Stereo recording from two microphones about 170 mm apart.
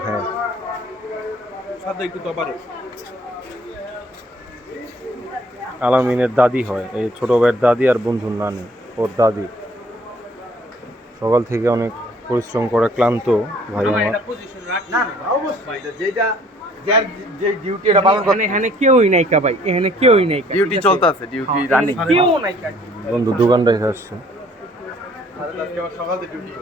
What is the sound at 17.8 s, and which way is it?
Speech, 30° right (ahead or behind).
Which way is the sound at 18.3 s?
50° right (ahead or behind).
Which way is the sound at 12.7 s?
5° right (ahead or behind).